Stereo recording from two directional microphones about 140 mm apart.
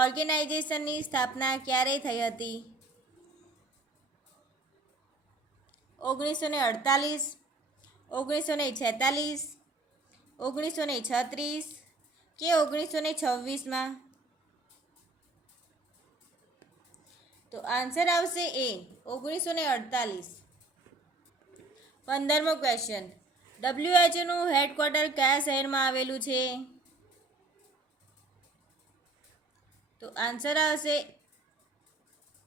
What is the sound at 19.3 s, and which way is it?
A woman's voice, 10° left (ahead or behind).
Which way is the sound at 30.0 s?
10° left (ahead or behind).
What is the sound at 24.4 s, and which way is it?
A woman's voice, 30° left (ahead or behind).